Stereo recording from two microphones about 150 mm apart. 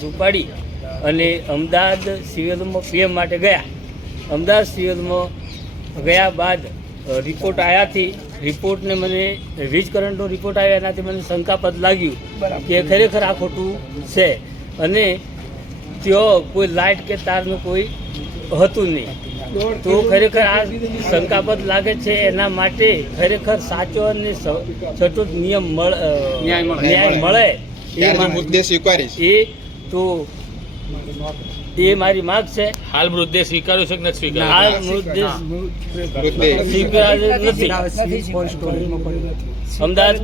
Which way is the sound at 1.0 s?
15° right (ahead or behind).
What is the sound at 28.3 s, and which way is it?
A man's voice, 70° right (ahead or behind).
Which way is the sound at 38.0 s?
40° right (ahead or behind).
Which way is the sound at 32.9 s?
25° left (ahead or behind).